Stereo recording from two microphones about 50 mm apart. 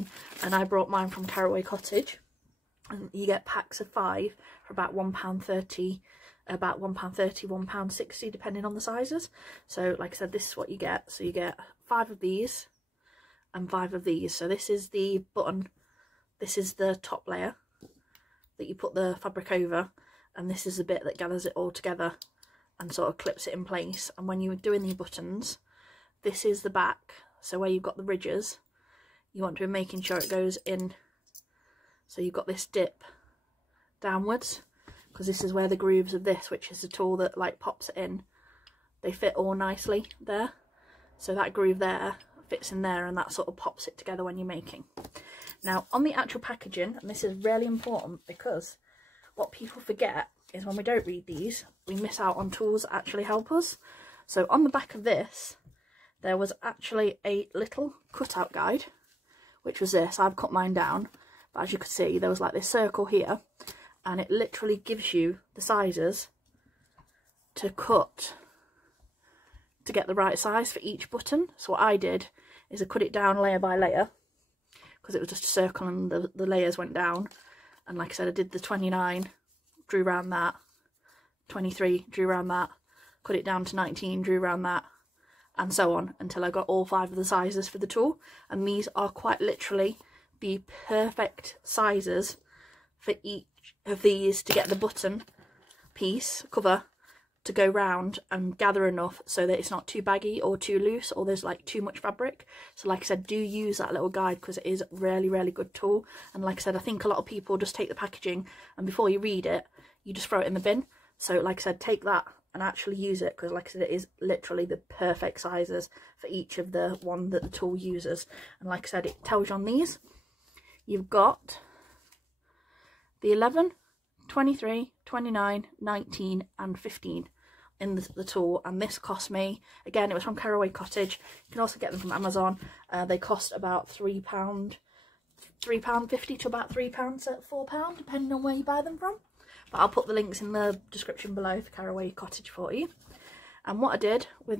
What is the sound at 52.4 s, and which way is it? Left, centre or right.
Speech, right.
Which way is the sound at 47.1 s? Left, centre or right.
Left.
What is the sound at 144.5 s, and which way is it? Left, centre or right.
Speech, centre.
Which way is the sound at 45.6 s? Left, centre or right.
Right.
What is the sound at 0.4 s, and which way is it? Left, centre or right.
Speech, centre.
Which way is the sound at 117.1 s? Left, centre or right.
Right.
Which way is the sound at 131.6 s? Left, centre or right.
Right.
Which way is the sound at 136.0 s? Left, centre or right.
Left.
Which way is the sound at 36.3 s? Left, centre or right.
Right.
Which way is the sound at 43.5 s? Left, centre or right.
Centre.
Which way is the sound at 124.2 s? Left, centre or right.
Centre.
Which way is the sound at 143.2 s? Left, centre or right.
Right.